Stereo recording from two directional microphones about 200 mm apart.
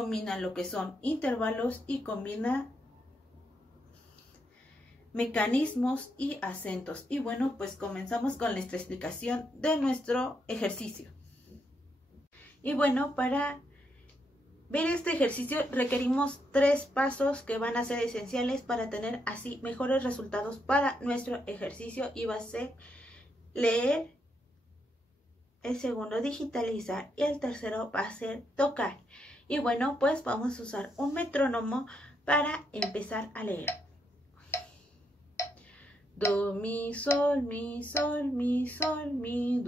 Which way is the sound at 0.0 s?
5° left (ahead or behind).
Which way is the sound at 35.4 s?
5° left (ahead or behind).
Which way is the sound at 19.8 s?
5° left (ahead or behind).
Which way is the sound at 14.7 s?
5° left (ahead or behind).